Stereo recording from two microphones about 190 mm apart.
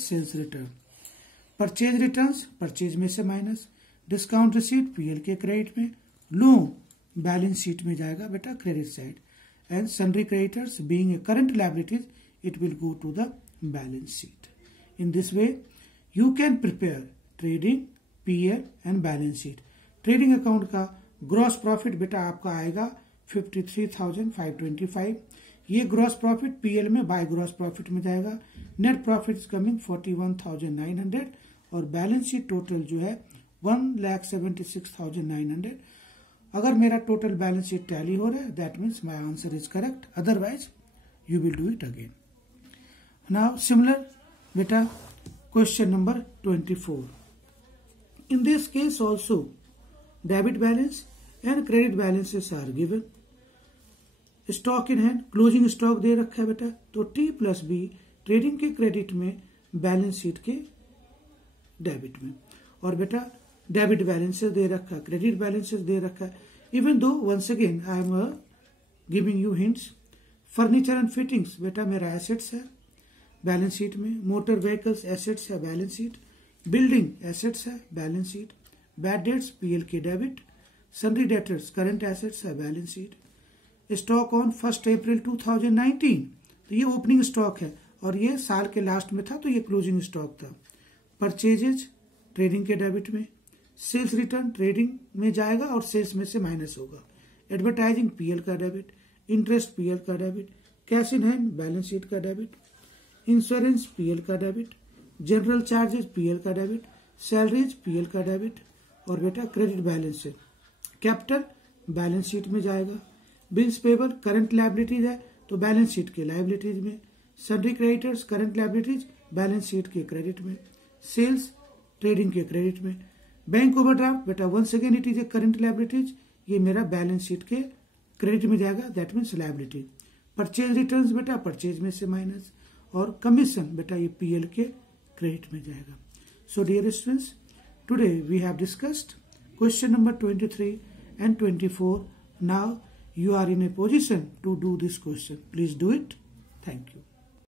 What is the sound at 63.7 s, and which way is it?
A man's voice, 40° left (ahead or behind).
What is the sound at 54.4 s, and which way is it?
Speech, 35° left (ahead or behind).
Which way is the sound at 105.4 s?
35° left (ahead or behind).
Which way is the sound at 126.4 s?
40° left (ahead or behind).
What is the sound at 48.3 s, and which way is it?
Speech, 35° left (ahead or behind).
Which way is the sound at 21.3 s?
45° left (ahead or behind).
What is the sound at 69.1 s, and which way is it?
A man's voice, 40° left (ahead or behind).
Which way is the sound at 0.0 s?
50° left (ahead or behind).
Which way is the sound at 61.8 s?
35° left (ahead or behind).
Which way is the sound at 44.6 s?
45° left (ahead or behind).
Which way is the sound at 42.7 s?
50° left (ahead or behind).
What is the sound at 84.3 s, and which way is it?
Speech, 45° left (ahead or behind).